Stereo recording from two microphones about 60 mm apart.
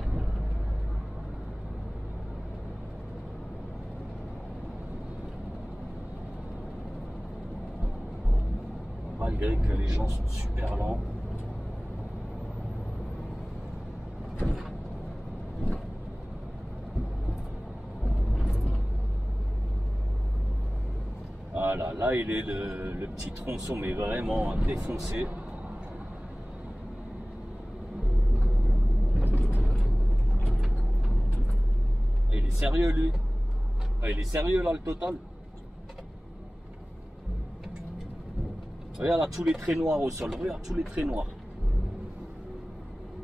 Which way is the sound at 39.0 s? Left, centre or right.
Centre.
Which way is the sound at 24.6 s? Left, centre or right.
Right.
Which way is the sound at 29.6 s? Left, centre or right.
Centre.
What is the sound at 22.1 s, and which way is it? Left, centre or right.
Speech, right.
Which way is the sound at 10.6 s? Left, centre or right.
Right.